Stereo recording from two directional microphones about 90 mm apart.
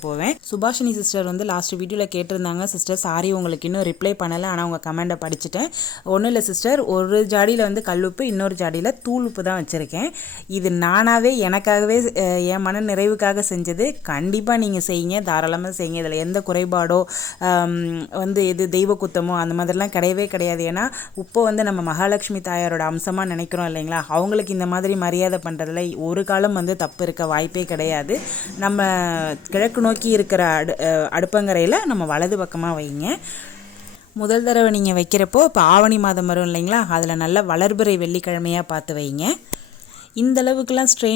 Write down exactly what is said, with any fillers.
போவேன். சுபாஷினி சிஸ்டர் வந்து லாஸ்ட் வீடியோவில் கேட்டிருந்தாங்க, சிஸ்டர் சாரி உங்களுக்கு இன்னும் ரிப்ளை பண்ணலை, ஆனால் உங்கள் கமெண்ட்டை படிச்சுட்டேன். ஒன்றும் இல்லை சிஸ்டர், ஒரு ஜாடியில் வந்து கல்லுப்பு, இன்னொரு ஜாடியில் தூள் உப்பு தான் வச்சுருக்கேன். இது நானாகவே எனக்காகவே என் மன நிறைவுக்காக செஞ்சது. கண்டிப்பாக நீங்கள் செய்யுங்க, தாராளமாக செய்யுங்க. இதில் எந்த குறைபாடோ வந்து எது தெய்வ குத்தமோ அந்த மாதிரிலாம் கிடையவே கிடையாது. ஏன்னா உப்பை வந்து நம்ம மகாலட்சுமி தாயாரோட அம்சமாக நினைக்கிறோம் இல்லைங்களா, அவங்களுக்கு இந்த மாதிரி மரியாதை பண்ணுறதுல ஒரு காலம் வந்து தப்பு இருக்க வாய்ப்பே கிடையாது. நம்ம கிழக்கு நோக்கி இருக்கிற அடு அடுப்பங்கரையில் நம்ம வலது பக்கமாக வைங்க. முதல் தடவை நீங்கள் வைக்கிறப்போ இப்போ ஆவணி மாதம் வரும் இல்லைங்களா, அதில் நல்ல வளர்பிறை வெள்ளிக்கிழமையாக பார்த்து வைங்க. இந்த அளவுக்குலாம் ஸ்ட்ரெயின்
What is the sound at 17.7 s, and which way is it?
Speech, 15° left (ahead or behind).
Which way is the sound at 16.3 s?
45° left (ahead or behind).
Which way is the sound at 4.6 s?
30° left (ahead or behind).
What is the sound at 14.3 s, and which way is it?
Speech, 40° left (ahead or behind).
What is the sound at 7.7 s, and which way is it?
A woman's voice, 40° left (ahead or behind).